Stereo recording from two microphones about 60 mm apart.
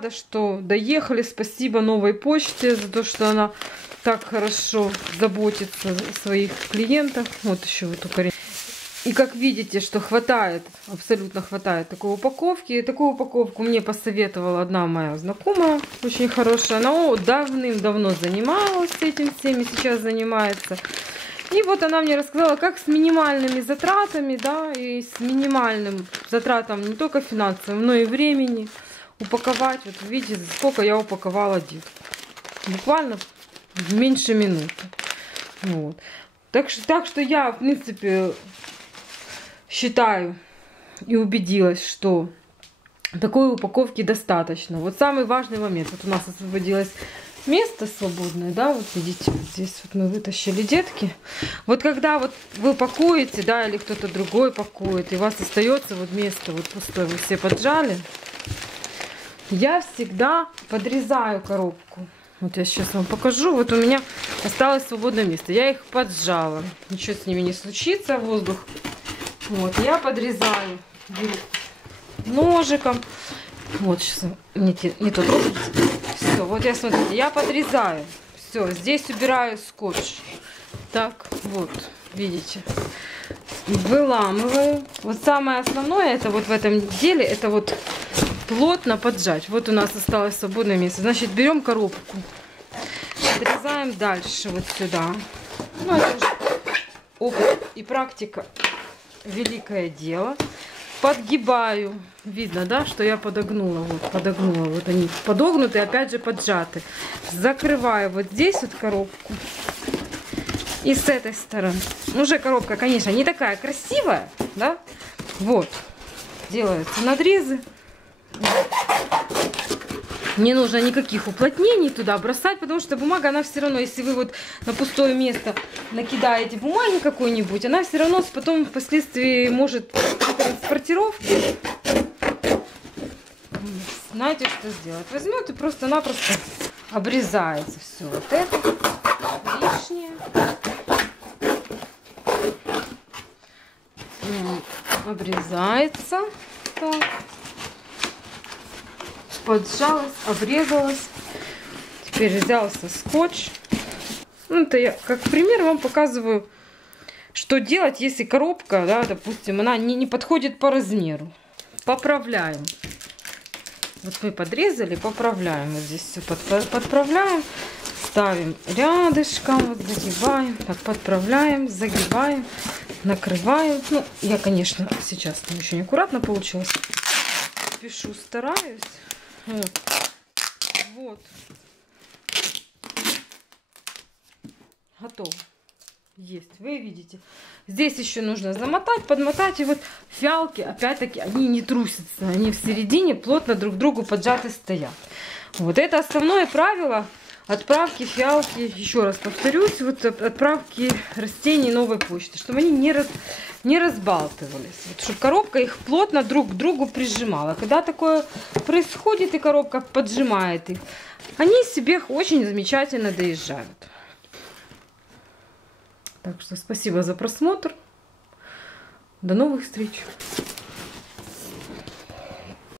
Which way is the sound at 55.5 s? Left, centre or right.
Right.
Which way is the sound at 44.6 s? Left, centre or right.
Right.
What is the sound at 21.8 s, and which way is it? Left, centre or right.
A woman's voice, right.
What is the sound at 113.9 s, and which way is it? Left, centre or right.
Speech, centre.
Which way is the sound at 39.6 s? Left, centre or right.
Centre.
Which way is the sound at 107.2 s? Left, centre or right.
Centre.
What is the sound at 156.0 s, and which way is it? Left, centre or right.
Speech, centre.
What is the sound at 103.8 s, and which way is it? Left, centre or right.
Speech, centre.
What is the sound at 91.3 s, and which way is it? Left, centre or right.
Speech, centre.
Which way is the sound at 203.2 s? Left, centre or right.
Centre.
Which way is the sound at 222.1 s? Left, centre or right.
Right.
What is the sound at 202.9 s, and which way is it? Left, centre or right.
Speech, centre.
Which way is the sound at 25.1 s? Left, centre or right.
Centre.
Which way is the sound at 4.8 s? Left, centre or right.
Centre.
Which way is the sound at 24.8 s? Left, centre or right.
Right.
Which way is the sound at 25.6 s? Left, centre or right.
Right.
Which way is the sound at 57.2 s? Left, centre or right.
Right.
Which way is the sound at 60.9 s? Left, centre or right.
Centre.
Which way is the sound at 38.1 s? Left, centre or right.
Centre.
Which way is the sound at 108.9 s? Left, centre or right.
Centre.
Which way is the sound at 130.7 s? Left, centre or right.
Centre.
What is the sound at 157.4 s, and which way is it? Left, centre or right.
Speech, centre.